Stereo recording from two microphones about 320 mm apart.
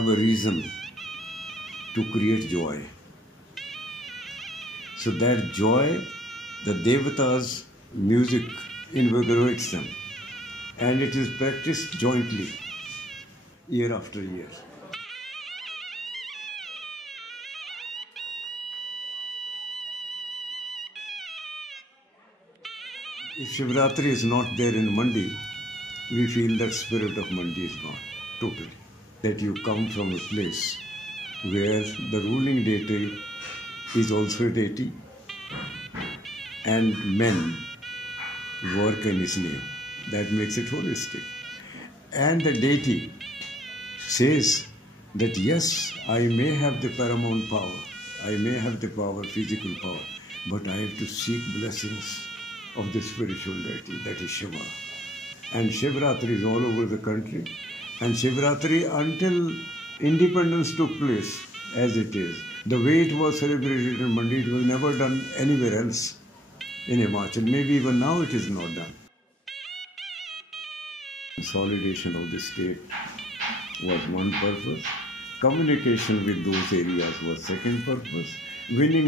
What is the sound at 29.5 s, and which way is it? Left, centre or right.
Speech, centre.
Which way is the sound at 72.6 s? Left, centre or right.
Left.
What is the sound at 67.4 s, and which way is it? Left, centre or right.
Speech, centre.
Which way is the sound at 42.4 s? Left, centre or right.
Centre.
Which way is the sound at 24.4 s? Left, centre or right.
Centre.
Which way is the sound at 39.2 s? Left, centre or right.
Centre.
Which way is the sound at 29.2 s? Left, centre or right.
Centre.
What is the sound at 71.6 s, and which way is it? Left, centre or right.
Speech, left.